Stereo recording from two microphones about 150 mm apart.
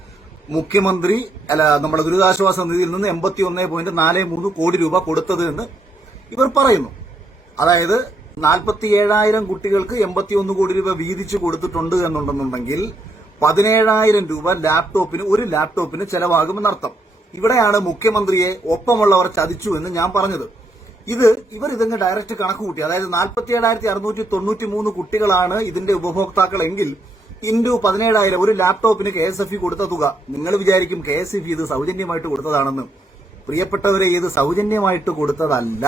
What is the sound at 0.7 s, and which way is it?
Speech, 15° left (ahead or behind).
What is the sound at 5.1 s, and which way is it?
Speech, centre (ahead or behind).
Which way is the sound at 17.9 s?
20° left (ahead or behind).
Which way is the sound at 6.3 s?
20° left (ahead or behind).